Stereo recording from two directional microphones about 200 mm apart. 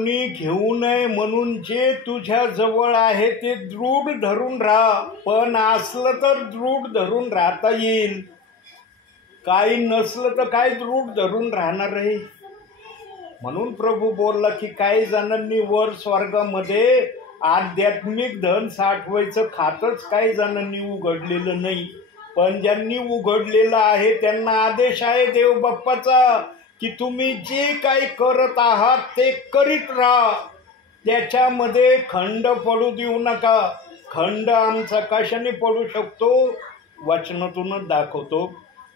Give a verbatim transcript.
घेऊ नये म्हणून जे तुझ्या जवळ आहे ते दृढ धरून राहा, पण असलं तर दृढ धरून राहता येईल, काही नसलं तर काय दृढ धरून राहणार आहे. म्हणून प्रभू बोलला की काही जणांनी वर स्वर्गामध्ये आध्यात्मिक धन साठवायचं खातच काही जणांनी उघडलेलं नाही, पण ज्यांनी उघडलेलं आहे त्यांना आदेश आहे देव बाप्पाचा की तुम्ही जे काही करत आहात ते करीत राहा, त्याच्यामध्ये खंड पडू देऊ नका. खंड आमचा कशाने पडू शकतो? वचनातूनच दाखवतो.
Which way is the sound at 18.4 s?
25° left (ahead or behind).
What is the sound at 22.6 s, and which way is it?
A man's voice, 25° left (ahead or behind).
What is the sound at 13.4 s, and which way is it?
Speech, 25° left (ahead or behind).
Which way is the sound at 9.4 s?
25° left (ahead or behind).